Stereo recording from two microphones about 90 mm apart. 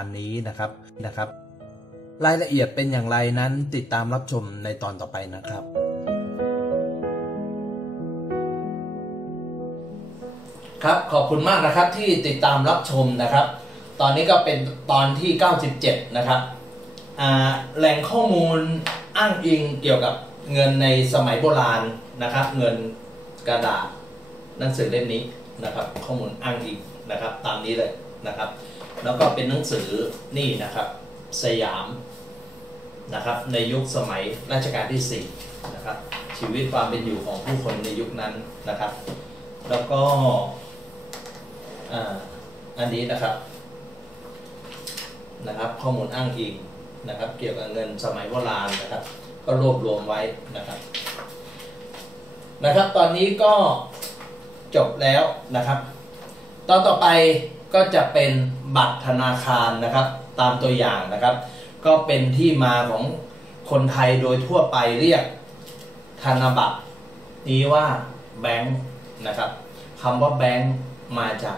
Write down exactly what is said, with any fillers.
อันนี้นะครับนะครับรายละเอียดเป็นอย่างไรนั้นติดตามรับชมในตอนต่อไปนะครับครับขอบคุณมากนะครับที่ติดตามรับชมนะครับตอนนี้ก็เป็นตอนที่เก้าสิบเจ็ดนะครับแหล่งข้อมูลอ้างอิงเกี่ยวกับเงินในสมัยโบราณนะครับเงินกระดาษหนังสือเล่มนี้นะครับข้อมูลอ้างอิงนะครับตามนี้เลยนะครับแล้วก็เป็นหนังสือนี่นะครับสยามนะครับในยุคสมัยรัชกาลที่สี่นะครับชีวิตความเป็นอยู่ของผู้คนในยุคนั้นนะครับแล้วก็อันนี้นะครับนะครับข้อมูลอ้างอิงนะครับเกี่ยวกับเงินสมัยโบราณนะครับก็รวบรวมไว้นะครับนะครับตอนนี้ก็จบแล้วนะครับตอนต่อไปก็จะเป็นบัตรธนาคารนะครับตามตัวอย่างนะครับก็เป็นที่มาของคนไทยโดยทั่วไปเรียกธนบัตรนี้ว่าแบงค์นะครับคำว่าแบงค์มาจาก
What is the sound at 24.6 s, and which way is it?
Speech, centre (ahead or behind).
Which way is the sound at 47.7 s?
Centre (ahead or behind).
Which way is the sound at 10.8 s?
Centre (ahead or behind).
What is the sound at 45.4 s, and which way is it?
Speech, centre (ahead or behind).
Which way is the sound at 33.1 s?
Centre (ahead or behind).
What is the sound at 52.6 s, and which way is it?
Speech, 5° right (ahead or behind).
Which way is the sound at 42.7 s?
Centre (ahead or behind).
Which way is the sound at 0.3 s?
40° left (ahead or behind).